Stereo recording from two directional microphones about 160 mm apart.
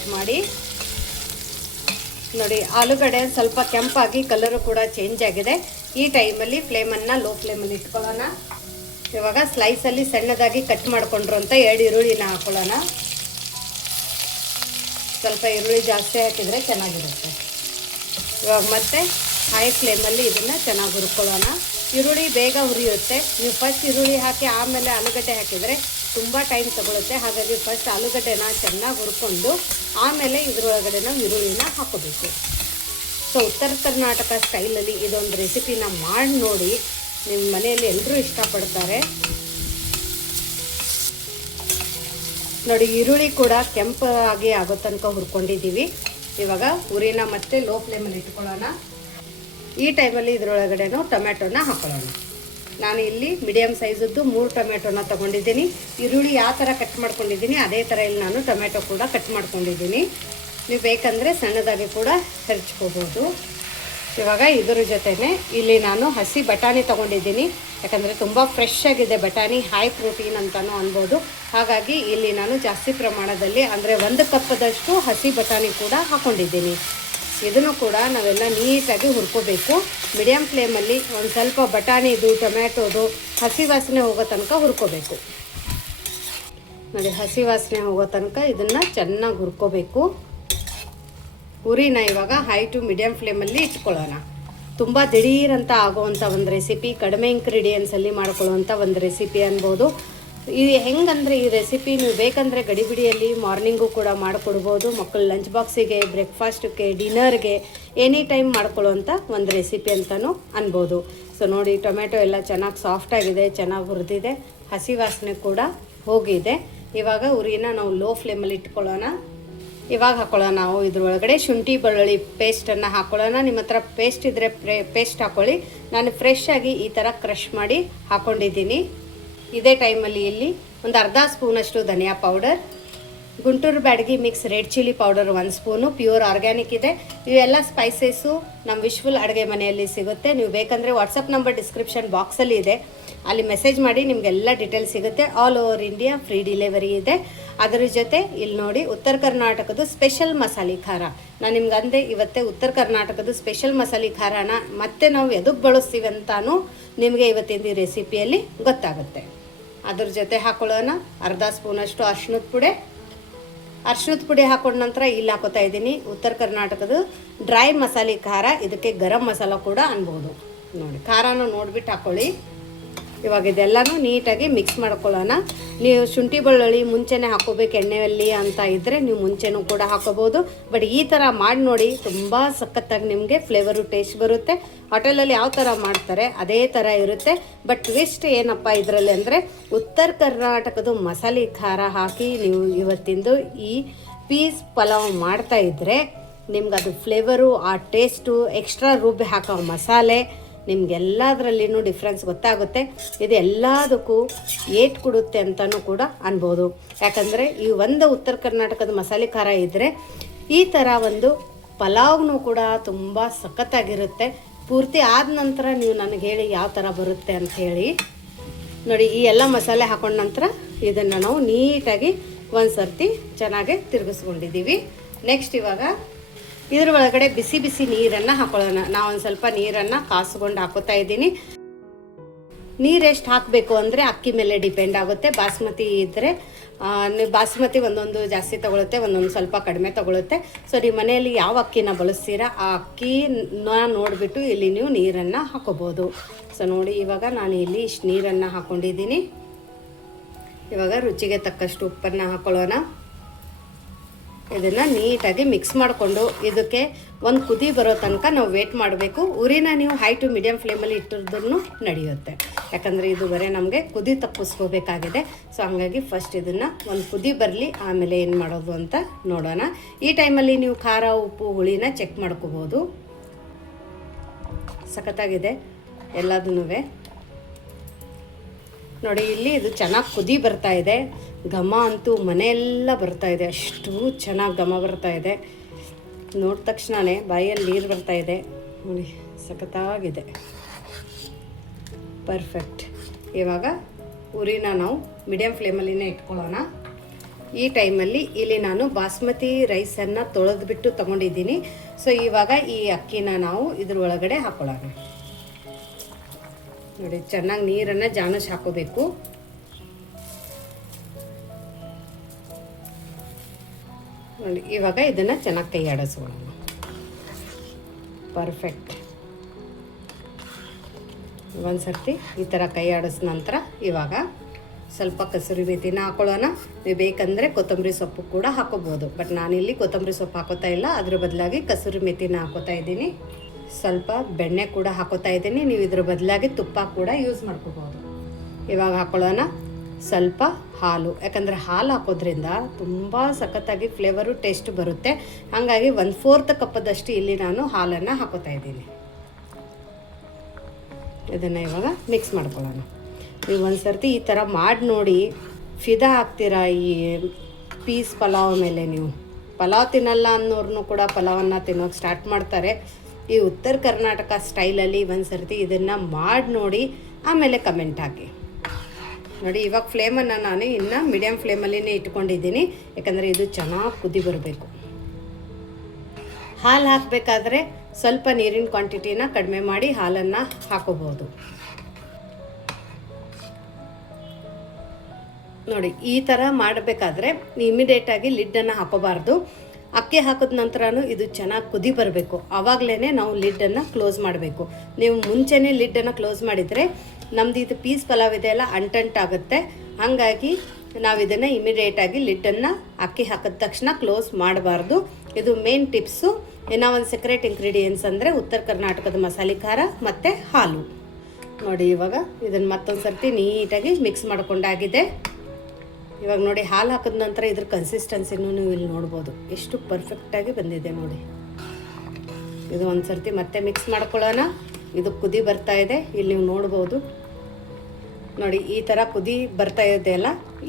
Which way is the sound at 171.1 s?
45° left (ahead or behind).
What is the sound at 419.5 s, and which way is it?
A woman's voice, 45° left (ahead or behind).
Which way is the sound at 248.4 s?
45° left (ahead or behind).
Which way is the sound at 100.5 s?
40° left (ahead or behind).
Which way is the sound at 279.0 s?
40° left (ahead or behind).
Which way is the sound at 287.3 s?
45° left (ahead or behind).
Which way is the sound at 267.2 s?
45° left (ahead or behind).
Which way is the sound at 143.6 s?
40° left (ahead or behind).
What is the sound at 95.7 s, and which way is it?
Speech, 35° left (ahead or behind).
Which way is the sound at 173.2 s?
40° left (ahead or behind).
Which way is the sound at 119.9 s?
40° left (ahead or behind).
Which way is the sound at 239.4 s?
45° left (ahead or behind).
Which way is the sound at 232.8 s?
40° left (ahead or behind).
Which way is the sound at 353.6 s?
40° left (ahead or behind).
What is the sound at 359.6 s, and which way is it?
A woman's voice, 40° left (ahead or behind).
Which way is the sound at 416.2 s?
45° left (ahead or behind).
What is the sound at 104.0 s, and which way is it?
A woman's voice, 35° left (ahead or behind).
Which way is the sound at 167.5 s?
35° left (ahead or behind).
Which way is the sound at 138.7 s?
35° left (ahead or behind).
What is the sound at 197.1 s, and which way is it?
A woman's voice, 30° left (ahead or behind).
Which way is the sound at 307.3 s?
60° left (ahead or behind).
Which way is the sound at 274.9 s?
50° left (ahead or behind).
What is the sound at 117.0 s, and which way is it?
Speech, 45° left (ahead or behind).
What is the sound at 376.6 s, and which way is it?
A woman's voice, 40° left (ahead or behind).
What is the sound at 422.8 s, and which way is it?
A woman's voice, 45° left (ahead or behind).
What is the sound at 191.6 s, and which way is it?
A woman's voice, 35° left (ahead or behind).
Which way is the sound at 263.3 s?
40° left (ahead or behind).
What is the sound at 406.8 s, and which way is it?
A woman's voice, 40° left (ahead or behind).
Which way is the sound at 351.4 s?
40° left (ahead or behind).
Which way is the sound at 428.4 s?
50° left (ahead or behind).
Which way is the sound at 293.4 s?
55° left (ahead or behind).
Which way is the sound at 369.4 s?
55° left (ahead or behind).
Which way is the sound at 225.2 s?
55° left (ahead or behind).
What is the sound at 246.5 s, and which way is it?
A woman's voice, 40° left (ahead or behind).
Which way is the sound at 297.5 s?
50° left (ahead or behind).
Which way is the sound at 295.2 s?
60° left (ahead or behind).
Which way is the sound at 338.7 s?
50° left (ahead or behind).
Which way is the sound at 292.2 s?
40° left (ahead or behind).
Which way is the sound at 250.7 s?
55° left (ahead or behind).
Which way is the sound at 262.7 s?
50° left (ahead or behind).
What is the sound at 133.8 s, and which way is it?
A woman's voice, 40° left (ahead or behind).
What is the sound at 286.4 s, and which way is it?
A woman's voice, 45° left (ahead or behind).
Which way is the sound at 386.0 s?
50° left (ahead or behind).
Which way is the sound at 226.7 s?
40° left (ahead or behind).